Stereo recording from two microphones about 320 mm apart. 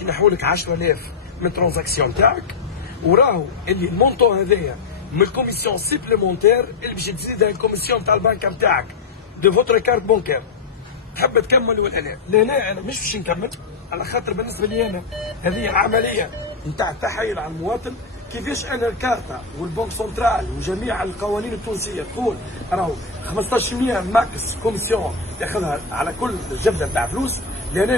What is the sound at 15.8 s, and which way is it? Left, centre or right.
Speech, left.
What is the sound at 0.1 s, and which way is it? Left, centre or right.
Speech, left.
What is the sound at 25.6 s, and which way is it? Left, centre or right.
Speech, centre.